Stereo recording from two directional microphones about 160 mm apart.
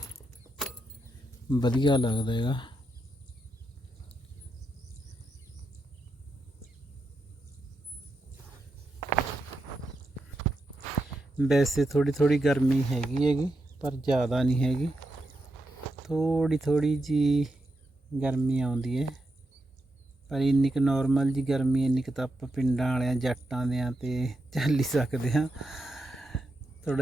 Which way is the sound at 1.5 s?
25° left (ahead or behind).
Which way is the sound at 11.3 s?
Centre (ahead or behind).